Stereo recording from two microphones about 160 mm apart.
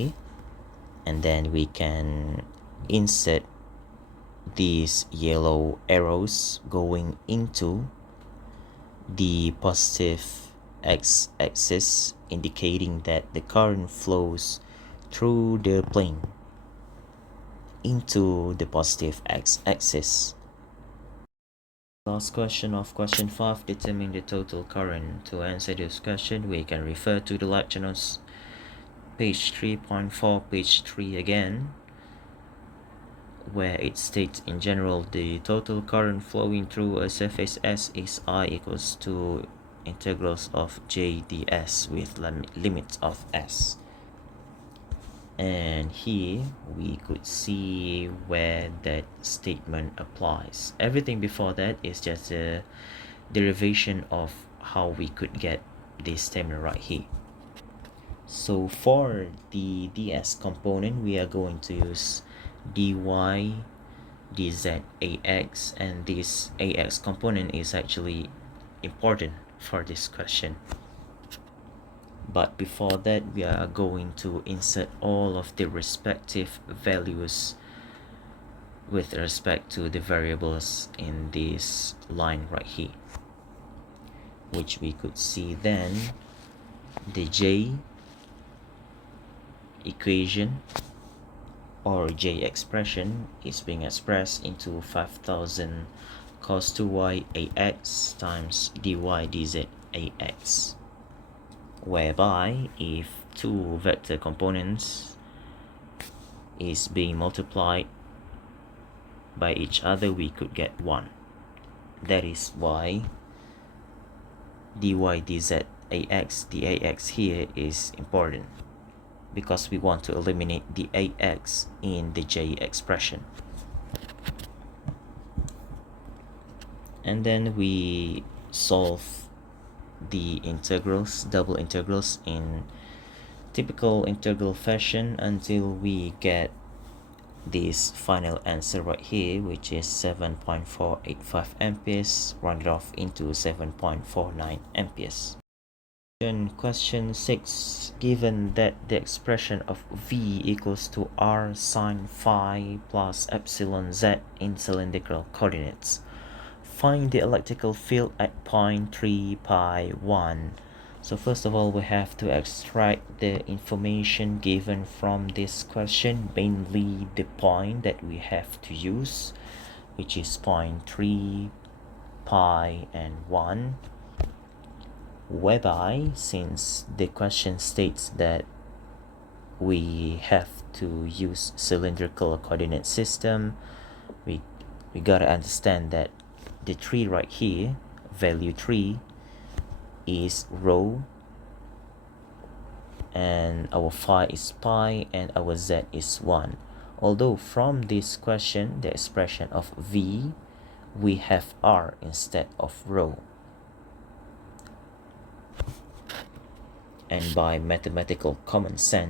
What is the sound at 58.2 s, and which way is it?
Speech, 60° left (ahead or behind).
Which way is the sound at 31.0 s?
45° left (ahead or behind).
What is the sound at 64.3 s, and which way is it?
Speech, 30° left (ahead or behind).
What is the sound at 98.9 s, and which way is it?
Speech, 55° left (ahead or behind).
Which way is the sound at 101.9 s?
45° left (ahead or behind).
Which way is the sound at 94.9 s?
50° left (ahead or behind).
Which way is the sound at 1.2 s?
30° left (ahead or behind).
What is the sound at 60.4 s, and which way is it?
Speech, 50° left (ahead or behind).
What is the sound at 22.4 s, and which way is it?
Speech, 65° left (ahead or behind).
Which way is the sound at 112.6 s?
65° left (ahead or behind).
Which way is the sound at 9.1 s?
25° left (ahead or behind).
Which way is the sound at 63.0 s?
60° left (ahead or behind).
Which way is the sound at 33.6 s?
35° left (ahead or behind).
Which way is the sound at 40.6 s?
35° left (ahead or behind).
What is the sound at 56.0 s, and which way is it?
Speech, 30° left (ahead or behind).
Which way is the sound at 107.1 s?
50° left (ahead or behind).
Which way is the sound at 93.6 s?
35° left (ahead or behind).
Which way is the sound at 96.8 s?
55° left (ahead or behind).